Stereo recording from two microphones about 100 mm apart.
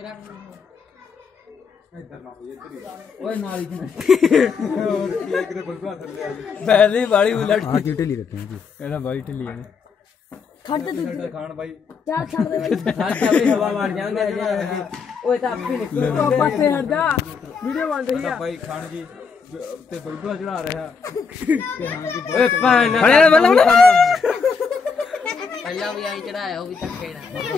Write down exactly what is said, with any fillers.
पहले बाड़ी उलट हाथी ढिली रखे हैं जी कहना बाड़ी ढिली है खड़ते दूध खान भाई क्या छड़ दे भाई साथ हवा मार जाएंगे ओए तो आप भी निकलो तो पासे हट जा वीडियो बन रही है भाई खान जी ते बलबला चढ़ा रहा के हां जी ओए पहले मतलब पहला भी आई चढ़ाया वो भी तक कहना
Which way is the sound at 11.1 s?
5° right (ahead or behind).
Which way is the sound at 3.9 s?
5° right (ahead or behind).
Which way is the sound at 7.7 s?
25° left (ahead or behind).